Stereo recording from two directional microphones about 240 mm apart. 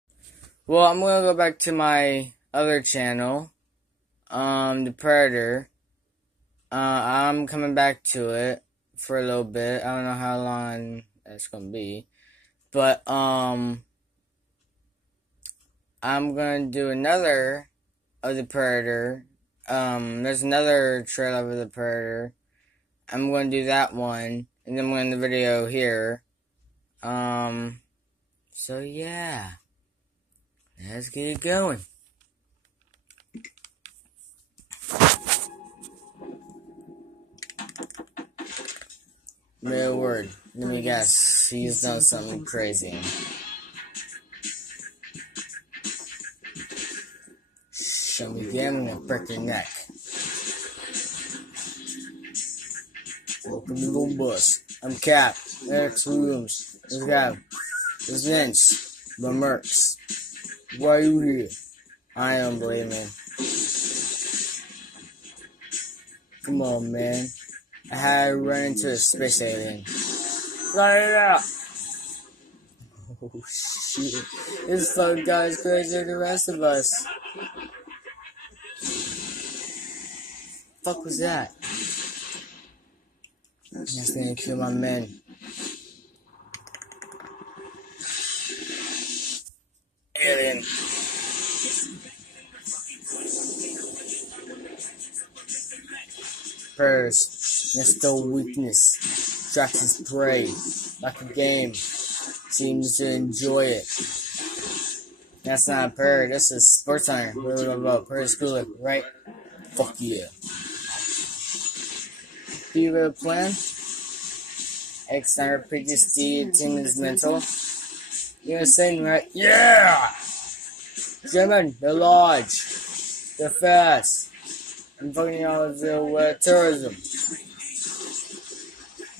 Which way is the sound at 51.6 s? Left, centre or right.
Left.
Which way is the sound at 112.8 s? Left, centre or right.
Centre.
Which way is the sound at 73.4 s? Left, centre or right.
Centre.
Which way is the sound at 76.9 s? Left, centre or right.
Left.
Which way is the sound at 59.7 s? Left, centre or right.
Centre.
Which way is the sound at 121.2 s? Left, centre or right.
Centre.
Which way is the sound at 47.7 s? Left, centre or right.
Centre.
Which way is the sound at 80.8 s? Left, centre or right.
Centre.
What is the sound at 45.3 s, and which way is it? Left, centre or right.
Music, left.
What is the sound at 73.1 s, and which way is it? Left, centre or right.
Wild animals, centre.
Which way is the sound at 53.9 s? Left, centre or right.
Centre.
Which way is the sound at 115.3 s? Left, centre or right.
Centre.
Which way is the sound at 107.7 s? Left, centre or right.
Centre.